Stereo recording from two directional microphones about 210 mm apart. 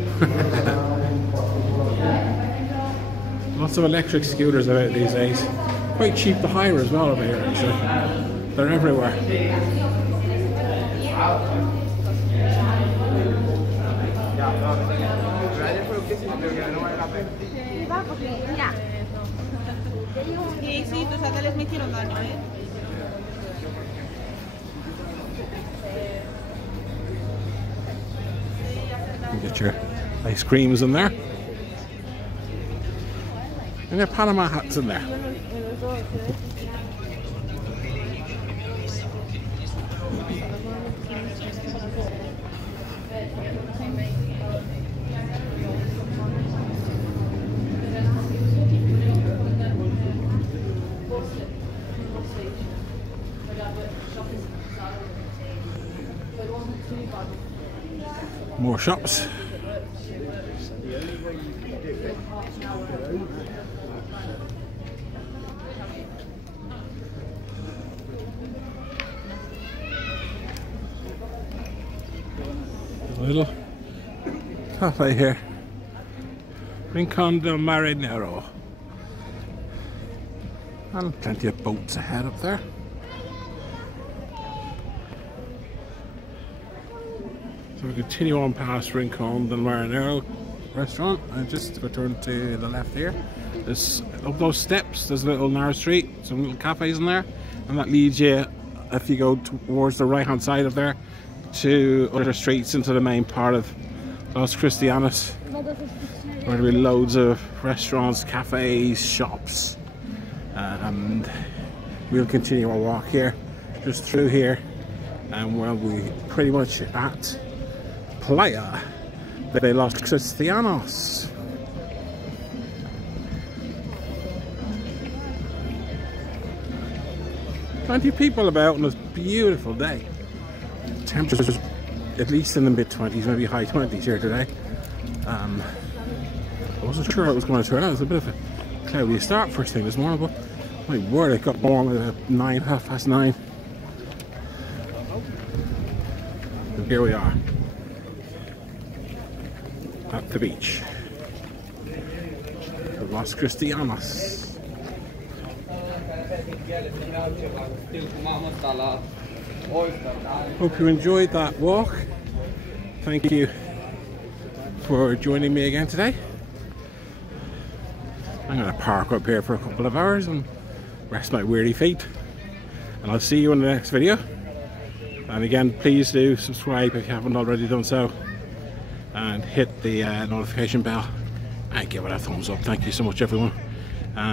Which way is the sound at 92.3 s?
15° right (ahead or behind).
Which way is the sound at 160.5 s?
15° right (ahead or behind).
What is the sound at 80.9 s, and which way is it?
Speech, 15° right (ahead or behind).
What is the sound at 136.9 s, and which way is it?
Speech, 10° right (ahead or behind).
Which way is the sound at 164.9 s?
10° right (ahead or behind).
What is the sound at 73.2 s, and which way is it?
A man's voice, 25° right (ahead or behind).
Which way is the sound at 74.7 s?
15° right (ahead or behind).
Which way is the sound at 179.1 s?
5° right (ahead or behind).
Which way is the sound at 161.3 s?
10° right (ahead or behind).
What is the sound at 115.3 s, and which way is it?
Speech, 10° right (ahead or behind).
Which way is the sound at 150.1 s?
10° right (ahead or behind).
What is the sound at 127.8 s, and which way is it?
Speech, 10° right (ahead or behind).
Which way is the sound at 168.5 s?
10° right (ahead or behind).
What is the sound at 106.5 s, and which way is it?
A man's voice, 5° right (ahead or behind).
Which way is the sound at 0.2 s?
10° right (ahead or behind).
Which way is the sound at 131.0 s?
15° right (ahead or behind).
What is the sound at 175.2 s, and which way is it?
Speech, 10° right (ahead or behind).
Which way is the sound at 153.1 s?
15° right (ahead or behind).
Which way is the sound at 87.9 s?
5° right (ahead or behind).